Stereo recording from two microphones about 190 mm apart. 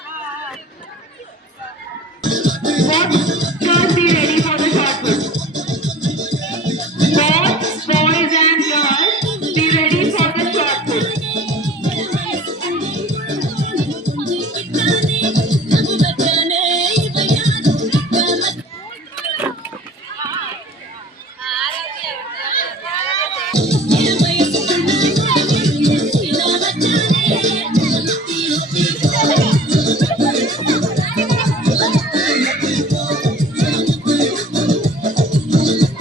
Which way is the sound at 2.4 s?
40° right (ahead or behind).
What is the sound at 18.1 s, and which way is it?
Music, 40° right (ahead or behind).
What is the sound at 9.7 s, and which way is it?
Music, 35° left (ahead or behind).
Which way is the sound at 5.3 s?
40° right (ahead or behind).